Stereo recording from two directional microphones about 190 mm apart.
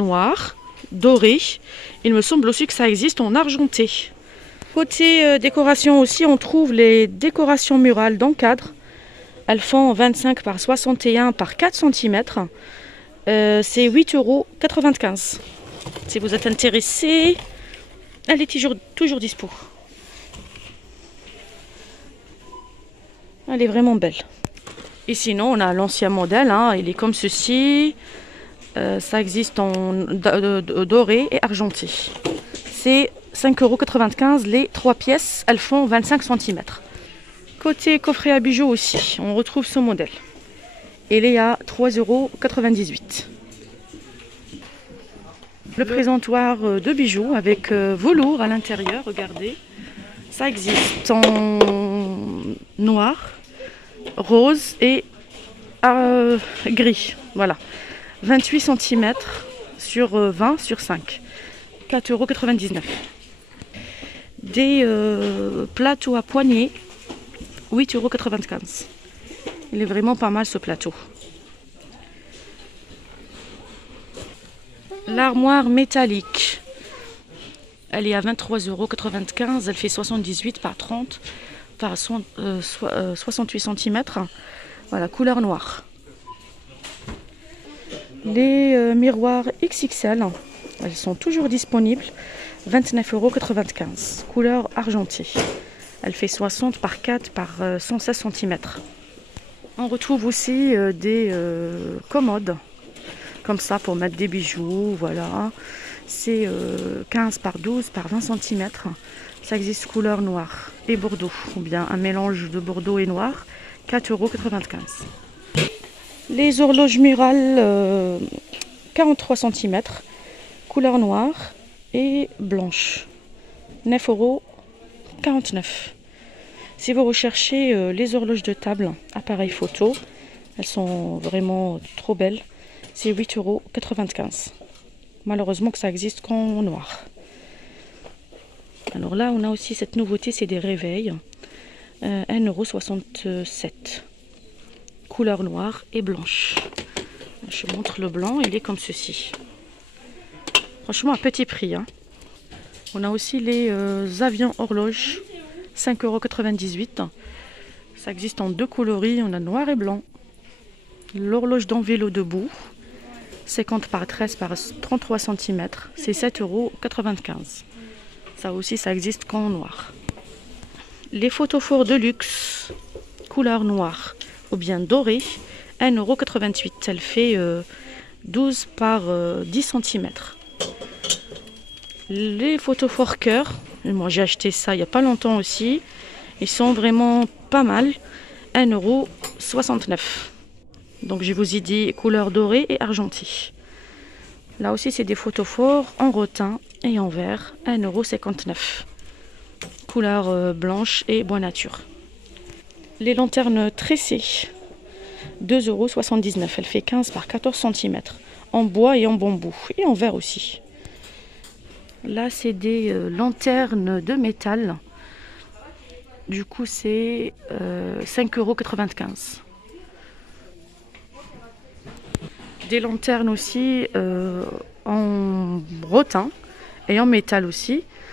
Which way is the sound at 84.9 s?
15° right (ahead or behind).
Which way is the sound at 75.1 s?
10° right (ahead or behind).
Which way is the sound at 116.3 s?
15° right (ahead or behind).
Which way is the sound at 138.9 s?
Centre (ahead or behind).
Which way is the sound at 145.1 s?
5° right (ahead or behind).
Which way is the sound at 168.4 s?
10° right (ahead or behind).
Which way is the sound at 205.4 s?
10° right (ahead or behind).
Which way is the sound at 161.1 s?
20° right (ahead or behind).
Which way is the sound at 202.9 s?
10° right (ahead or behind).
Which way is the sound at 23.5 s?
5° right (ahead or behind).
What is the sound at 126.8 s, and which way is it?
Speech, 10° right (ahead or behind).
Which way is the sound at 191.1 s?
Centre (ahead or behind).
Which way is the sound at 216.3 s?
15° right (ahead or behind).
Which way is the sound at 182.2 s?
5° right (ahead or behind).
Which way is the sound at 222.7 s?
5° right (ahead or behind).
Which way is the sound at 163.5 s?
10° right (ahead or behind).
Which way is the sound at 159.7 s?
15° right (ahead or behind).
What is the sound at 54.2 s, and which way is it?
Speech, 15° right (ahead or behind).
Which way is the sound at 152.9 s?
15° right (ahead or behind).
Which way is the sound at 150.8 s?
10° right (ahead or behind).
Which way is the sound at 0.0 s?
5° left (ahead or behind).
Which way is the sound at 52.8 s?
15° left (ahead or behind).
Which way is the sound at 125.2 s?
5° left (ahead or behind).